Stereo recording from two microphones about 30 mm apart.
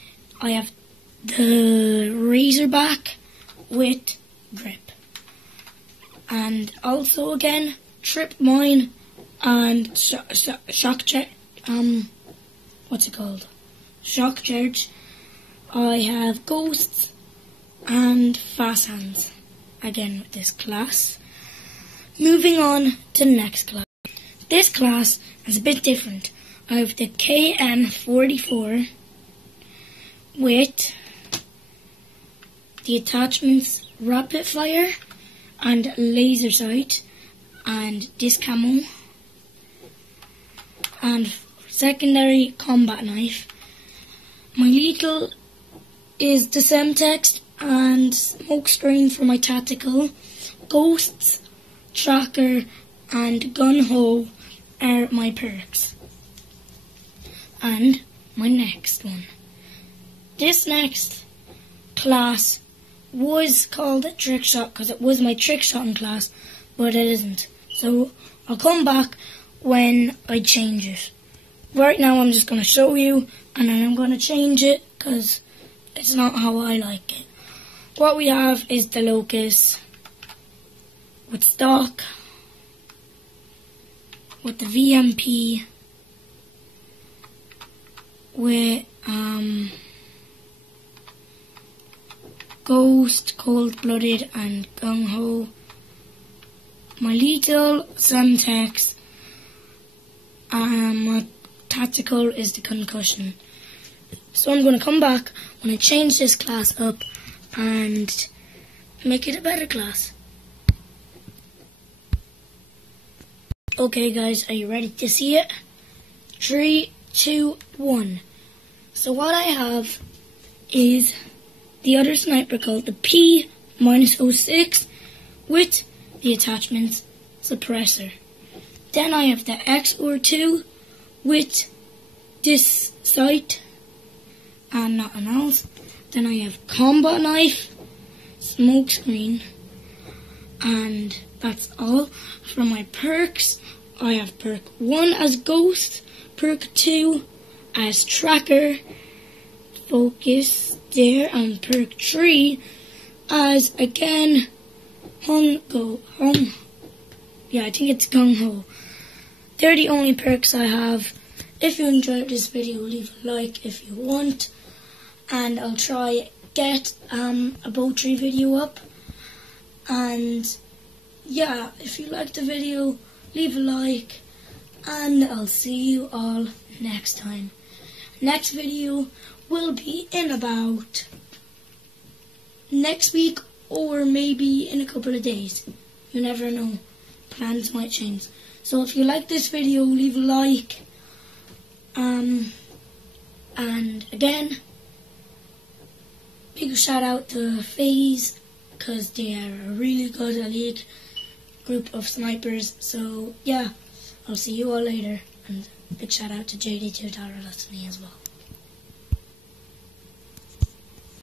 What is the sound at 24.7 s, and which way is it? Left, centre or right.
Speech, right.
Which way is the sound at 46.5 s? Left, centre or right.
Right.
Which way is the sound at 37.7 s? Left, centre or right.
Right.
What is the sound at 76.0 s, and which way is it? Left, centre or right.
Speech, right.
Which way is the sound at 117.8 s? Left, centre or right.
Right.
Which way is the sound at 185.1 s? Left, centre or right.
Left.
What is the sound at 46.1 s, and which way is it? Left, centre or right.
Speech, right.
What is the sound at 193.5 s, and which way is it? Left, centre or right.
Speech, centre.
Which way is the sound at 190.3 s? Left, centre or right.
Left.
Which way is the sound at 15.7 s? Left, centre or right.
Right.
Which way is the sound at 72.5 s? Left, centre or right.
Right.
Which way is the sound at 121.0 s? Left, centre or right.
Right.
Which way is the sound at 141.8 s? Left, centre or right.
Right.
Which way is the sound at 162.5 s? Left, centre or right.
Left.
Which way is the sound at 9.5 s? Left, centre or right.
Right.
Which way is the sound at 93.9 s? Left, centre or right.
Right.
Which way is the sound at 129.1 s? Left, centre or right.
Right.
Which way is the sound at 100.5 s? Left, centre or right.
Right.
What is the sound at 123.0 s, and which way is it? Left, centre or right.
A woman's voice, right.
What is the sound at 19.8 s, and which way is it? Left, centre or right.
A woman's voice, right.